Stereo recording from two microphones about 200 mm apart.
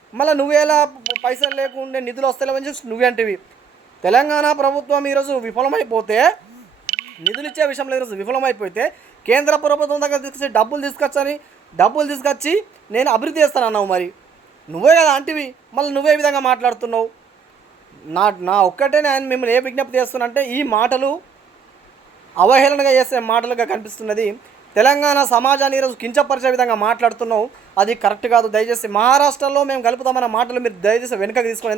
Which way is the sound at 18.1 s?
5° left (ahead or behind).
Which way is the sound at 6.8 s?
45° right (ahead or behind).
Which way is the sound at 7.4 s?
5° left (ahead or behind).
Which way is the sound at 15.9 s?
Centre (ahead or behind).